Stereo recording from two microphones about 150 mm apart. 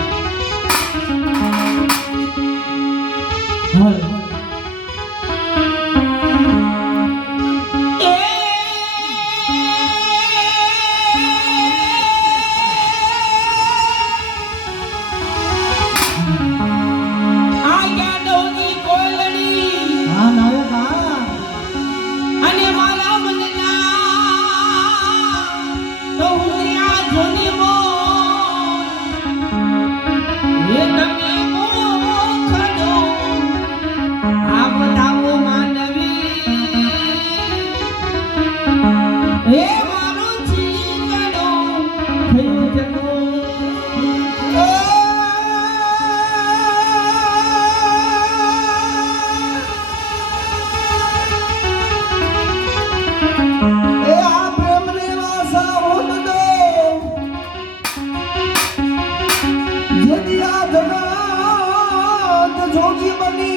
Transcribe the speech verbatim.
જોગી બની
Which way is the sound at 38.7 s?
20° left (ahead or behind).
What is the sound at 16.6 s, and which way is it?
Music, 25° left (ahead or behind).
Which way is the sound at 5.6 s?
20° left (ahead or behind).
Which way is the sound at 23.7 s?
20° left (ahead or behind).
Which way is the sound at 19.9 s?
45° left (ahead or behind).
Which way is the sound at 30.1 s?
15° left (ahead or behind).